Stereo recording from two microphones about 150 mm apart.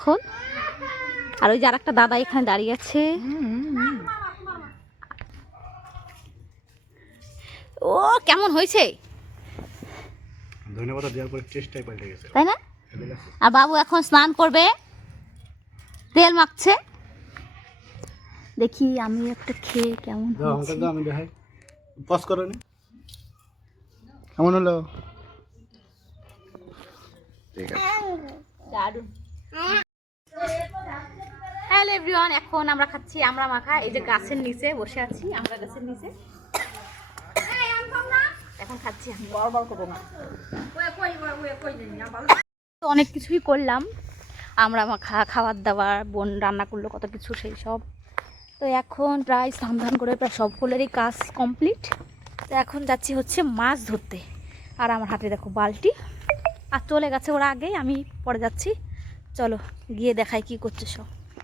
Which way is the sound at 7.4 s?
Centre (ahead or behind).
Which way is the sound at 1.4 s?
40° left (ahead or behind).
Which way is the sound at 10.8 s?
Centre (ahead or behind).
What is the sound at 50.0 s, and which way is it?
Speech, 30° left (ahead or behind).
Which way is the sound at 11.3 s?
15° left (ahead or behind).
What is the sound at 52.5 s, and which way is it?
A woman's voice, 10° right (ahead or behind).